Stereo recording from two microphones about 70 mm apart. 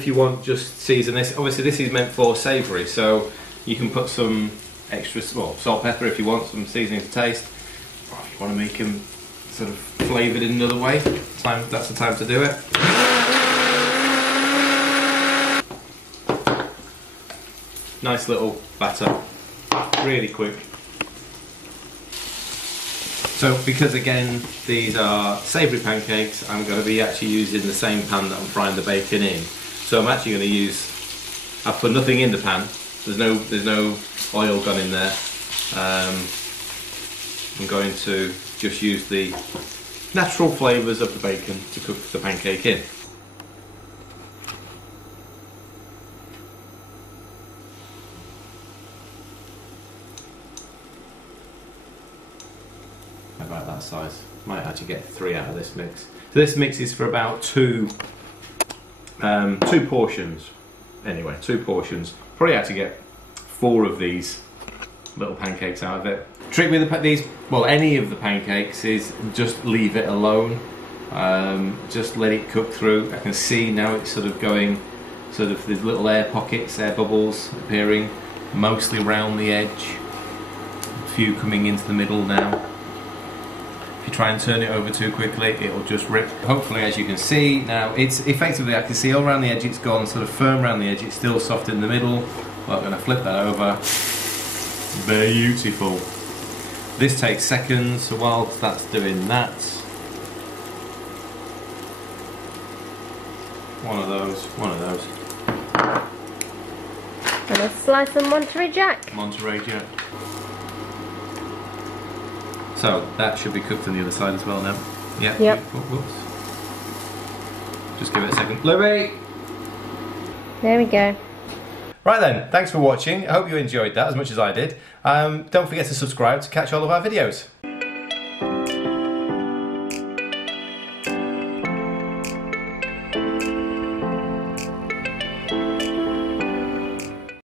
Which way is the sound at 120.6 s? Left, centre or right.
Centre.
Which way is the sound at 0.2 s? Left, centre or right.
Centre.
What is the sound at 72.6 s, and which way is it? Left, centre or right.
Speech, centre.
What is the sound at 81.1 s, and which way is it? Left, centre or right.
Speech, right.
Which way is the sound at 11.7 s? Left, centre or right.
Right.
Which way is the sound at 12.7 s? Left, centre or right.
Centre.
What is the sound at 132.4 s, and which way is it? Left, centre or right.
Music, centre.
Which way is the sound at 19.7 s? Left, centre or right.
Centre.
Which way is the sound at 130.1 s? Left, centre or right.
Centre.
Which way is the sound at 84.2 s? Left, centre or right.
Right.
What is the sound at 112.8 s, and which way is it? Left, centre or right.
Speech, right.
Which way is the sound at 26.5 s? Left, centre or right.
Centre.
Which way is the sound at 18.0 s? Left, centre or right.
Centre.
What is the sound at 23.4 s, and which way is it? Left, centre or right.
Speech, right.